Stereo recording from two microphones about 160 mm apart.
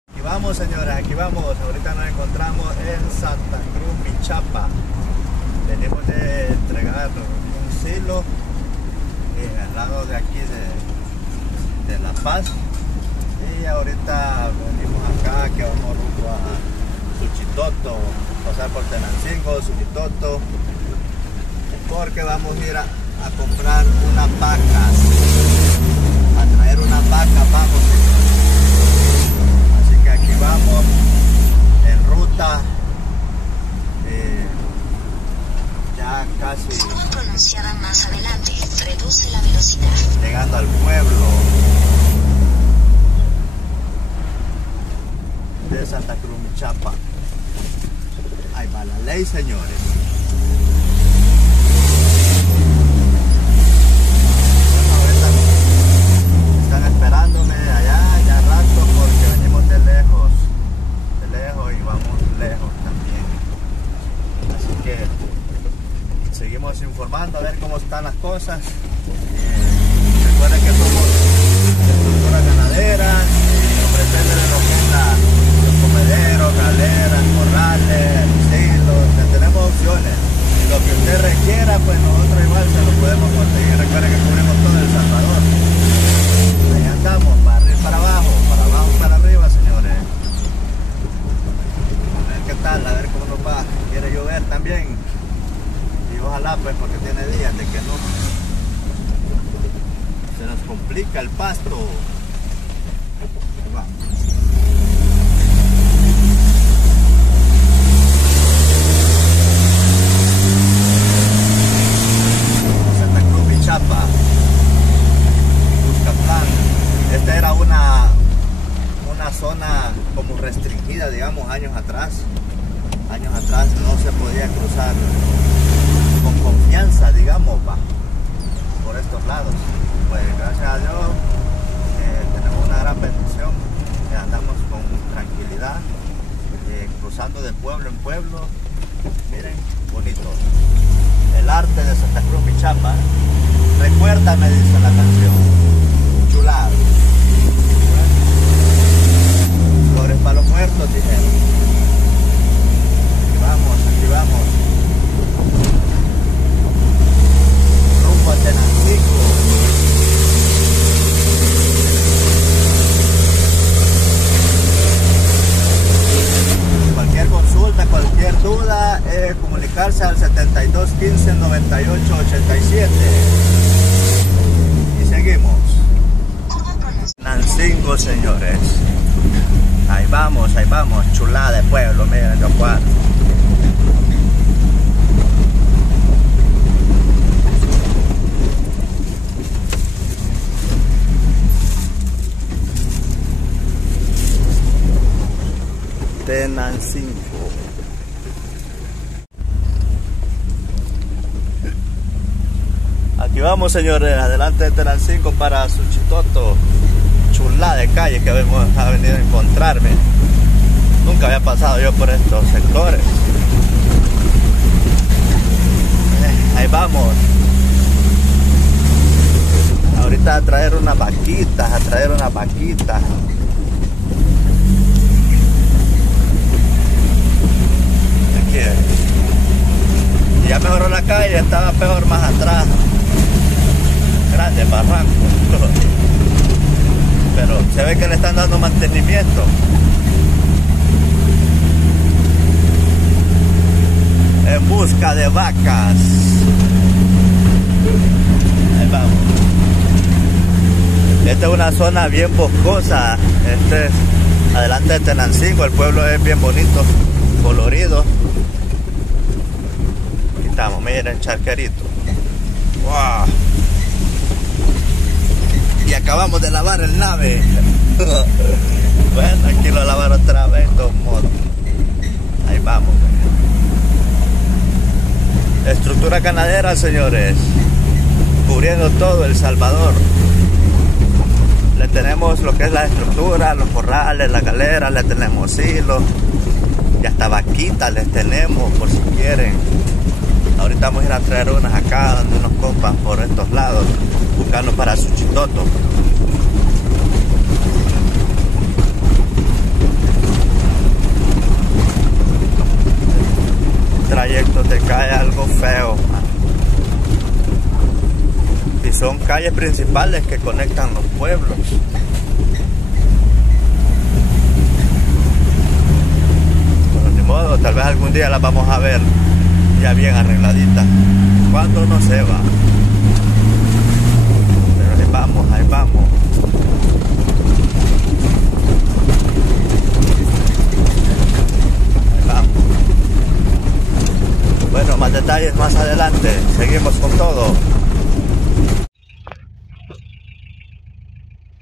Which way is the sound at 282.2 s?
Centre (ahead or behind).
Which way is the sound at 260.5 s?
Centre (ahead or behind).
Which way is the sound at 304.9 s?
15° left (ahead or behind).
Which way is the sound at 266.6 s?
15° right (ahead or behind).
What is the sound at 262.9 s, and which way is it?
Speech, centre (ahead or behind).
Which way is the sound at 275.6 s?
Centre (ahead or behind).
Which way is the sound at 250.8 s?
Centre (ahead or behind).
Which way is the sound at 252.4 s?
20° left (ahead or behind).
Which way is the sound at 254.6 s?
20° left (ahead or behind).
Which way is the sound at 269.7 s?
Centre (ahead or behind).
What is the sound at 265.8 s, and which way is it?
Speech, centre (ahead or behind).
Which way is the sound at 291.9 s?
15° left (ahead or behind).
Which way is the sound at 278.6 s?
Centre (ahead or behind).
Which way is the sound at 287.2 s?
20° left (ahead or behind).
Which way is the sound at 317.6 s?
5° left (ahead or behind).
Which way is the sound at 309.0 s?
10° left (ahead or behind).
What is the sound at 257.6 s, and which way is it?
Speech, 35° left (ahead or behind).